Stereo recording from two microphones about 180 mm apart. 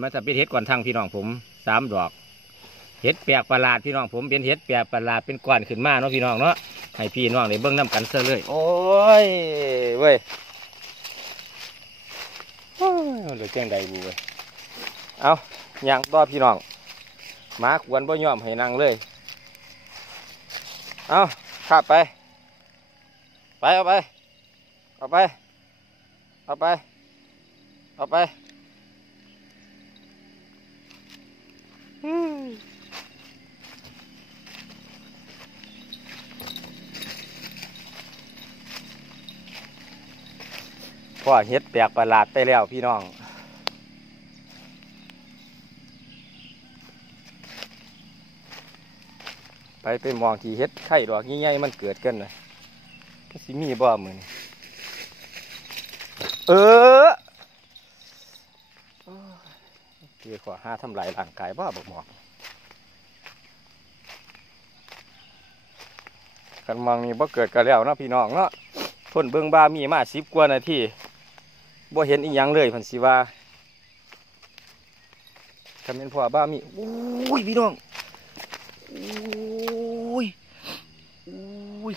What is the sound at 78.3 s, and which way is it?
Walk, 10° right (ahead or behind).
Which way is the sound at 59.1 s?
20° right (ahead or behind).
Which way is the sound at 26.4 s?
15° right (ahead or behind).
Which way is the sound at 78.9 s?
5° right (ahead or behind).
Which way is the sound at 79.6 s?
15° right (ahead or behind).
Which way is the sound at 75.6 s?
5° right (ahead or behind).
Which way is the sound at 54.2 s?
55° right (ahead or behind).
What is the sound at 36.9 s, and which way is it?
Clip-clop, 55° left (ahead or behind).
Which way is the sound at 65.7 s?
Centre (ahead or behind).